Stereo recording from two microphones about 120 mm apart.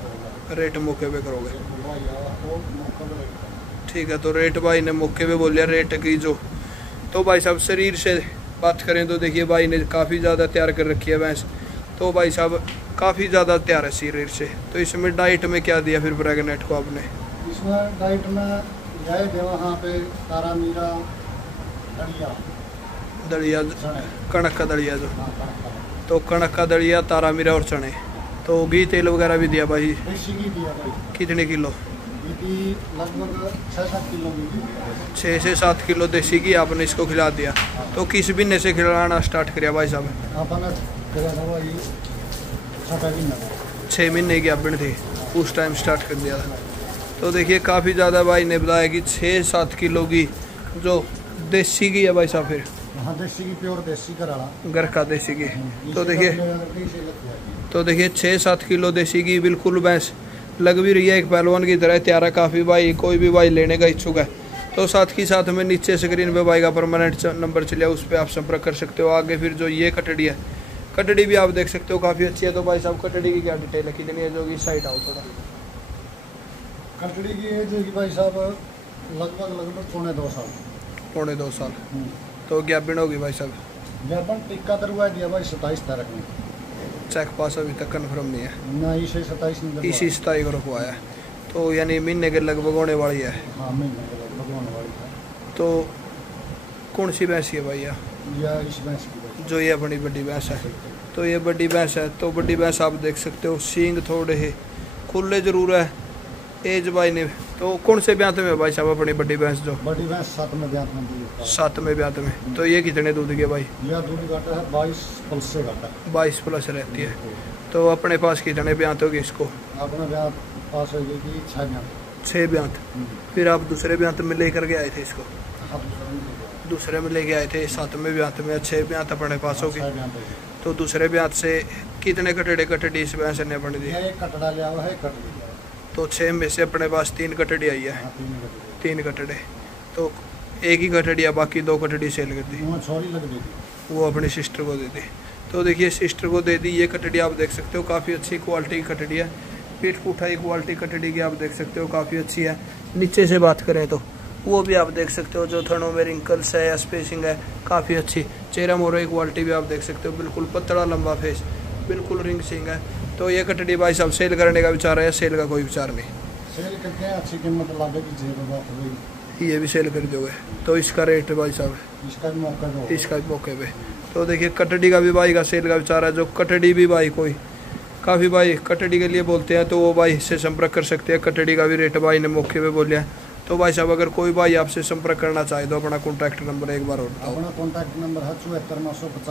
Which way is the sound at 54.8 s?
15° right (ahead or behind).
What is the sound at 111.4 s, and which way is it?
Speech, 5° right (ahead or behind).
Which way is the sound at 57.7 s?
5° right (ahead or behind).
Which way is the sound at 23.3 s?
5° right (ahead or behind).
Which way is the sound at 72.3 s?
35° right (ahead or behind).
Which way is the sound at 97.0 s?
10° right (ahead or behind).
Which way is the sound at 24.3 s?
5° right (ahead or behind).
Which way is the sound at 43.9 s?
5° right (ahead or behind).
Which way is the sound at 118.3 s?
10° right (ahead or behind).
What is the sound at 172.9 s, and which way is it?
A man's voice, 10° right (ahead or behind).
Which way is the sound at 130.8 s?
5° right (ahead or behind).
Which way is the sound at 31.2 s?
10° right (ahead or behind).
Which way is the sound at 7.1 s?
10° right (ahead or behind).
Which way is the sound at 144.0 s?
Centre (ahead or behind).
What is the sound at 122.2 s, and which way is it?
Speech, 15° right (ahead or behind).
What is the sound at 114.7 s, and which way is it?
Speech, 20° right (ahead or behind).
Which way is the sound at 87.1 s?
5° right (ahead or behind).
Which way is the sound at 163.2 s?
Centre (ahead or behind).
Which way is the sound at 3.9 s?
Centre (ahead or behind).